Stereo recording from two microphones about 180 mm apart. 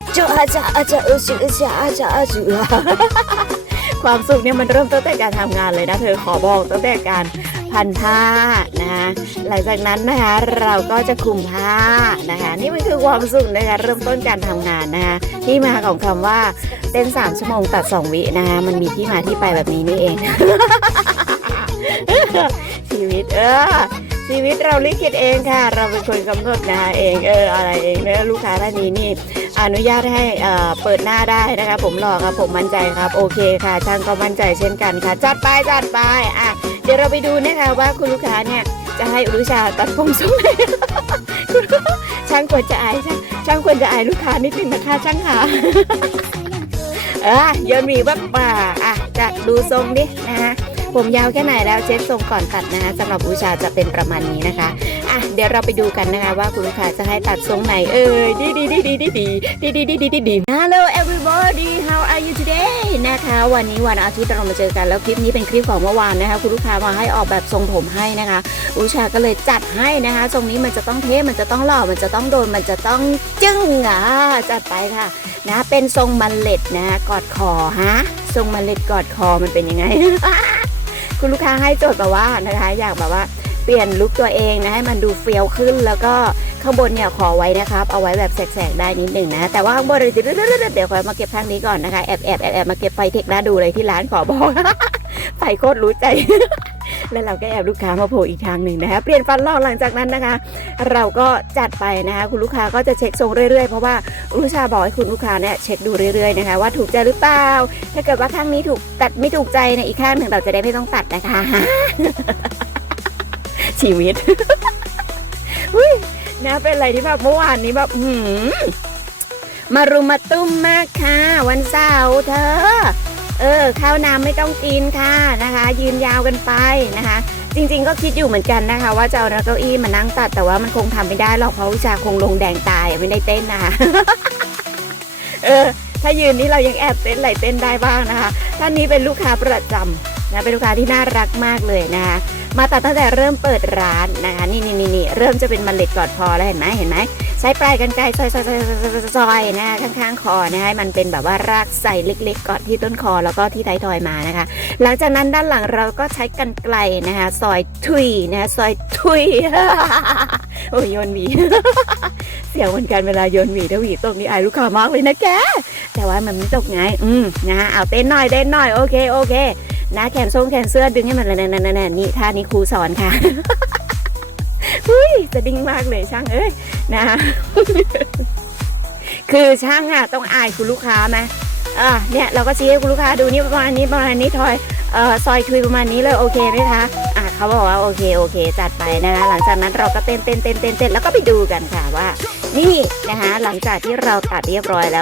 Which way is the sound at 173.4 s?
15° right (ahead or behind).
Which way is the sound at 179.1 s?
15° right (ahead or behind).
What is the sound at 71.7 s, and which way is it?
Speech, 20° right (ahead or behind).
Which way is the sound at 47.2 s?
20° right (ahead or behind).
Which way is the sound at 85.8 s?
20° right (ahead or behind).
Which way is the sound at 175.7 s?
15° right (ahead or behind).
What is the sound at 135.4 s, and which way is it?
Music, 15° right (ahead or behind).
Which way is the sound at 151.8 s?
15° right (ahead or behind).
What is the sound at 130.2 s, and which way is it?
Music, 20° right (ahead or behind).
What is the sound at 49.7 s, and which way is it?
Music, 20° right (ahead or behind).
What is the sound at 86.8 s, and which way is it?
Speech, 20° right (ahead or behind).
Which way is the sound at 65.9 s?
25° right (ahead or behind).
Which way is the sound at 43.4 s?
20° right (ahead or behind).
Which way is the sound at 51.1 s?
20° right (ahead or behind).